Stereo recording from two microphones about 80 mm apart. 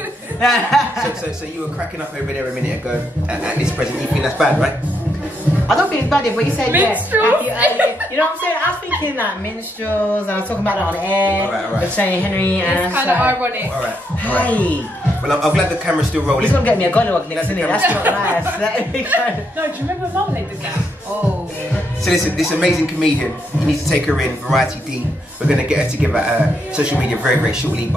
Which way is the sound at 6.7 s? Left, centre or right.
Centre.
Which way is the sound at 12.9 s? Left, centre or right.
Right.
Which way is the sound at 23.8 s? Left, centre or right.
Centre.